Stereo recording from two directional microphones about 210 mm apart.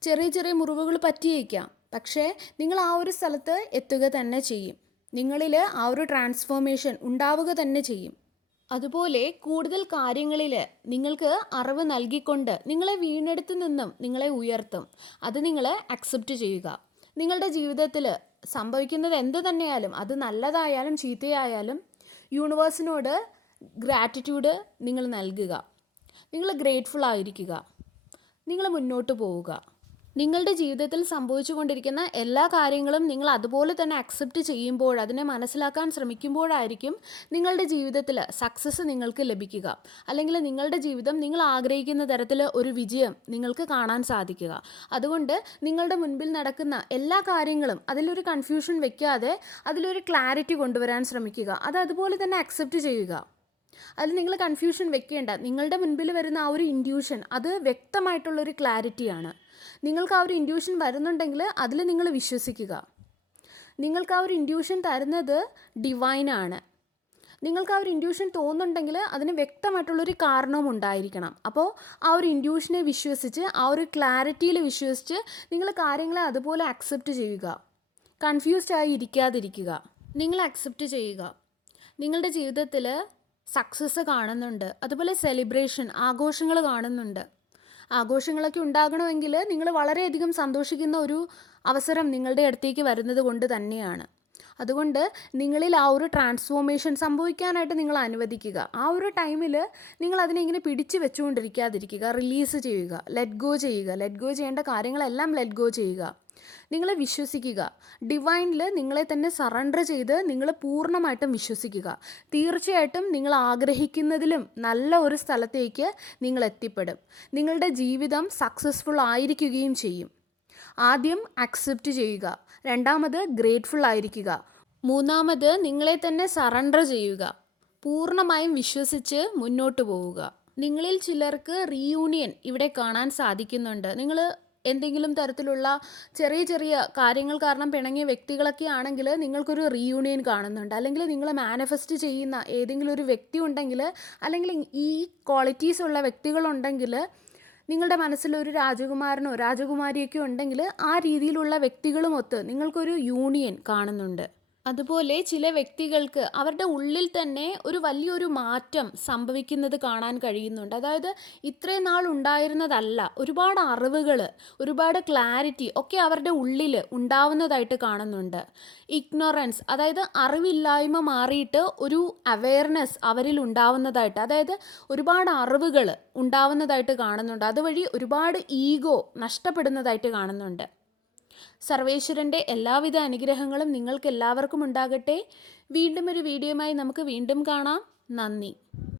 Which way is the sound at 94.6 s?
15° left (ahead or behind).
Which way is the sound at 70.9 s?
20° left (ahead or behind).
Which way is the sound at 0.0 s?
20° left (ahead or behind).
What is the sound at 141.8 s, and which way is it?
A woman's voice, 15° left (ahead or behind).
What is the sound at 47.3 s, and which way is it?
A woman's voice, 15° left (ahead or behind).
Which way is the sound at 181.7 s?
20° left (ahead or behind).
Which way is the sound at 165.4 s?
25° left (ahead or behind).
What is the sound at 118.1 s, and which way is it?
A woman's voice, 15° left (ahead or behind).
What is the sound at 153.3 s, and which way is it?
A woman's voice, 20° left (ahead or behind).